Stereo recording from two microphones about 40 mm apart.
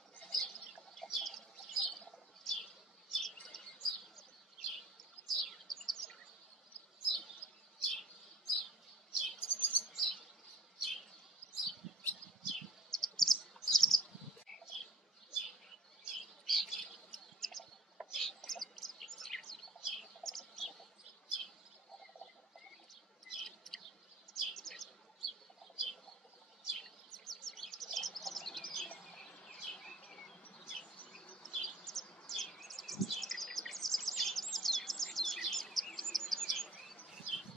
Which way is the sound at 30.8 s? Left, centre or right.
Left.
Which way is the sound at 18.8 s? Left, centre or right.
Centre.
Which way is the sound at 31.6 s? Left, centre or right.
Centre.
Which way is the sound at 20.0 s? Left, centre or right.
Centre.